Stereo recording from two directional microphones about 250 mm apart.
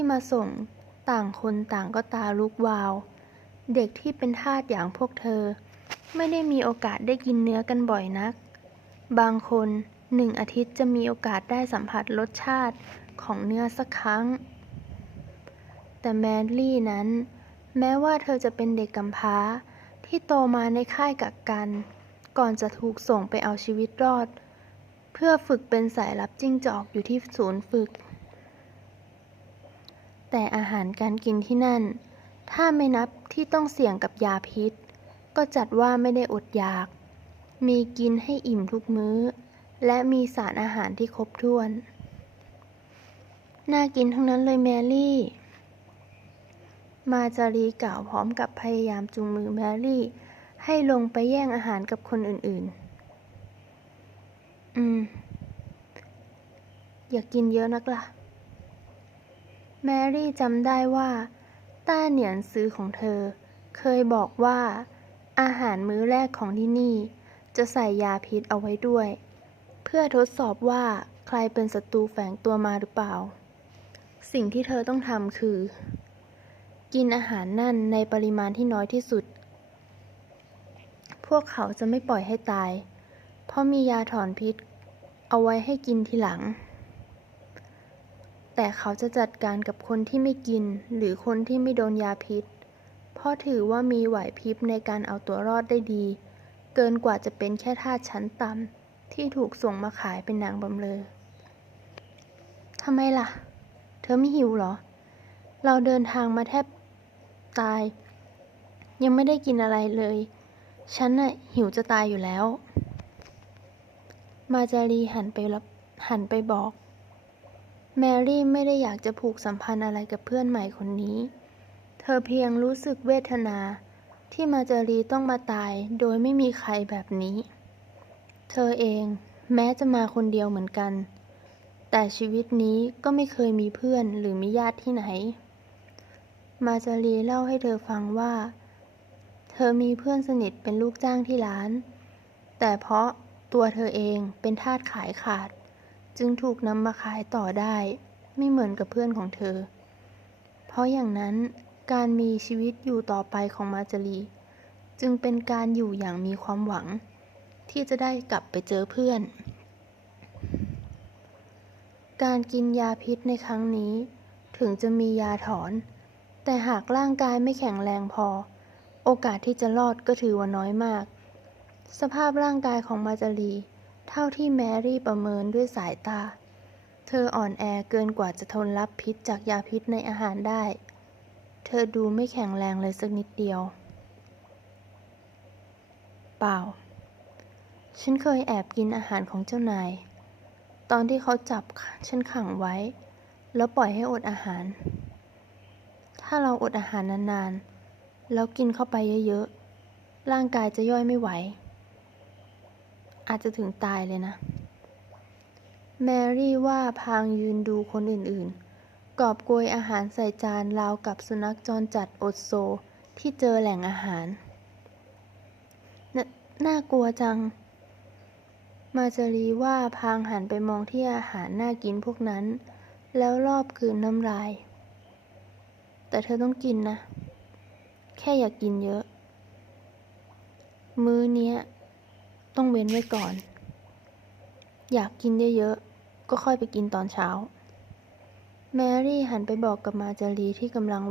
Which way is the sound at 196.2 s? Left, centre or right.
Centre.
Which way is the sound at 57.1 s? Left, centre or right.
Centre.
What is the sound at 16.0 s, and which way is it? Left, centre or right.
A woman's voice, centre.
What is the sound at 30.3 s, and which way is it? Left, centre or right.
A woman's voice, centre.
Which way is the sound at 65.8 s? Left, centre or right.
Centre.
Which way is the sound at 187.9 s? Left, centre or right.
Centre.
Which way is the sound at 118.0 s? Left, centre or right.
Centre.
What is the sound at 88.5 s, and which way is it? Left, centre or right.
A woman's voice, centre.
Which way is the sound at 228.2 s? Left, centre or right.
Centre.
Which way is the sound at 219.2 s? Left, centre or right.
Centre.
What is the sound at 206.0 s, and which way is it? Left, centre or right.
A woman's voice, centre.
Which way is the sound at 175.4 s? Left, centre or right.
Centre.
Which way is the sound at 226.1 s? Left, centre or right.
Centre.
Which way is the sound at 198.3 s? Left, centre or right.
Centre.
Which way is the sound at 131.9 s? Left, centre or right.
Centre.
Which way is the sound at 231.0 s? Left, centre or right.
Centre.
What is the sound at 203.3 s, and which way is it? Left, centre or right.
A woman's voice, centre.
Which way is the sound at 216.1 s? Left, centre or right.
Centre.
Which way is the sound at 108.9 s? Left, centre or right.
Centre.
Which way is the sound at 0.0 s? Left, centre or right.
Centre.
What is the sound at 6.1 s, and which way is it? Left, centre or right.
A woman's voice, centre.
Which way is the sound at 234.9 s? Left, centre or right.
Centre.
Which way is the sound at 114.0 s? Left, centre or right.
Centre.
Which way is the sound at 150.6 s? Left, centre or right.
Centre.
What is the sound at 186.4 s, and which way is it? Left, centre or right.
Speech, centre.